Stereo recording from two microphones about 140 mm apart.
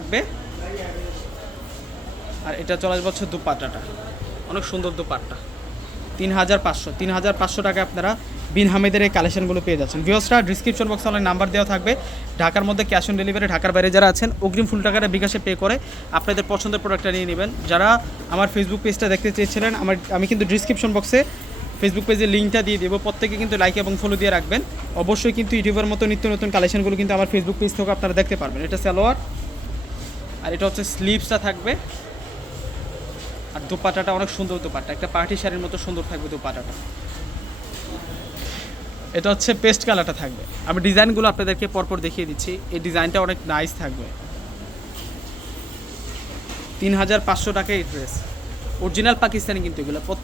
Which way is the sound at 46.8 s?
Centre (ahead or behind).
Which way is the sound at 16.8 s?
Centre (ahead or behind).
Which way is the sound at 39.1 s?
5° right (ahead or behind).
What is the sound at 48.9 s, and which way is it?
Speech, 5° right (ahead or behind).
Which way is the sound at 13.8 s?
25° left (ahead or behind).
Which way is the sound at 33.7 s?
5° right (ahead or behind).